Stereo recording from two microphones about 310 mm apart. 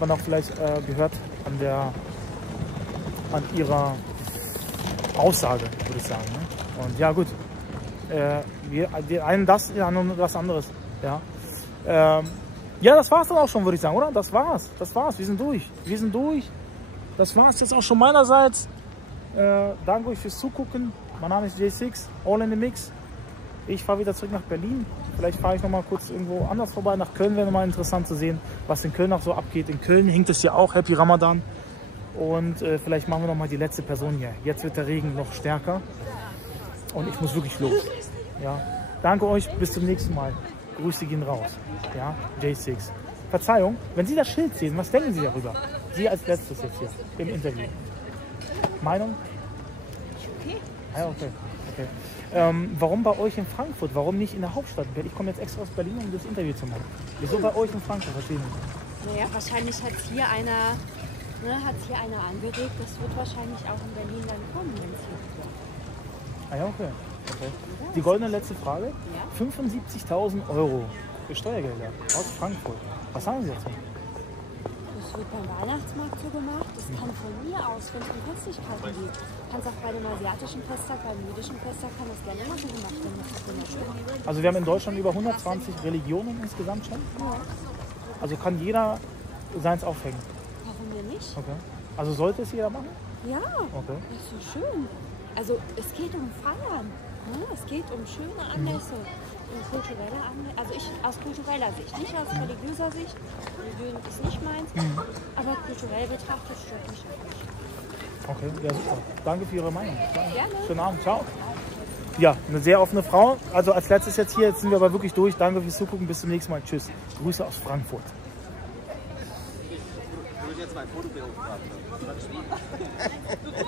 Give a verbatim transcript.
Man auch vielleicht äh, gehört an der an ihrer Aussage, würde ich sagen. Ne? Und ja gut, äh, wir, die einen das, die anderen was anderes. Ja, ähm, ja, das war's dann auch schon, würde ich sagen, oder? Das war's, das war's. Wir sind durch, wir sind durch. Das war's jetzt auch schon meinerseits. Äh, danke euch fürs Zugucken. Mein Name ist J six, All in the Mix. Ich fahre wieder zurück nach Berlin. Vielleicht fahre ich noch mal kurz irgendwo anders vorbei. Nach Köln wäre mal interessant zu sehen, was in Köln auch so abgeht. In Köln hinkt es ja auch. Happy Ramadan. Und äh, vielleicht machen wir noch mal die letzte Person hier. Jetzt wird der Regen noch stärker. Und ich muss wirklich los. Ja. Danke euch. Bis zum nächsten Mal. Grüße gehen raus. Ja, J six. Verzeihung, wenn Sie das Schild sehen, was denken Sie darüber? Sie als letztes jetzt hier im Interview. Meinung? Okay. Ja, okay. okay. Ähm, warum bei euch in Frankfurt? Warum nicht in der Hauptstadt? Ich komme jetzt extra aus Berlin, um das Interview zu machen. Wieso bei euch in Frankfurt? Verstehen Sie? Naja, wahrscheinlich hat hier einer, ne, hat hier einer angeregt. Das wird wahrscheinlich auch in Berlin dann kommen, wenn es hier wird. Ah ja, okay. okay. Ja, die goldene letzte Frage. Ja? fünfundsiebzigtausend Euro für Steuergelder aus Frankfurt. Was sagen Sie dazu? Das wird beim Weihnachtsmarkt so gemacht. Das kann von mir aus, wenn es um Köstlichkeiten geht. Kannst auch bei dem asiatischen Festtag, beim jüdischen Festtag kann das gerne mal so gemacht werden. Das ist wunderschön. Also wir haben in Deutschland über hundertzwanzig Religionen insgesamt schon. Ja. Also kann jeder seins aufhängen. Warum denn nicht? Okay. Also sollte es jeder machen? Ja, okay. Das ist so schön. Also es geht um Feiern. Ne? Es geht um schöne Anlässe. Um kulturelle Anlässe. Also ich aus kultureller Sicht, nicht aus religiöser Sicht. Religion ist nicht meins. Mhm. Aber kulturell betrachtet stört mich auch nicht. Okay, ja super. Danke für Ihre Meinung. Gerne. Schönen Abend, ciao. Ja, eine sehr offene Frau. Also als letztes jetzt hier, jetzt sind wir aber wirklich durch. Danke fürs Zugucken, bis zum nächsten Mal. Tschüss. Grüße aus Frankfurt. Ich will jetzt mein Foto beobachten.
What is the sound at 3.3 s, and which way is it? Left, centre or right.
Speech, centre.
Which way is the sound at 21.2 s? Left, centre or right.
Centre.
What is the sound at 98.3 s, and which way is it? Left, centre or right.
A woman's voice, centre.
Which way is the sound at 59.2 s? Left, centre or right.
Left.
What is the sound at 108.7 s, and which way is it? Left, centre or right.
Speech, centre.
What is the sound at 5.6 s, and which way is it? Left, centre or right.
Speech, left.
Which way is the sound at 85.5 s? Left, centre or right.
Centre.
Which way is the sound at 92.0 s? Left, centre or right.
Centre.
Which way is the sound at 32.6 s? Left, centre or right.
Centre.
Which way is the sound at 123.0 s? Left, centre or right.
Centre.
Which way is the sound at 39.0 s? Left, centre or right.
Centre.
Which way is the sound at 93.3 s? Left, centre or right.
Centre.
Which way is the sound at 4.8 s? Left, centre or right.
Left.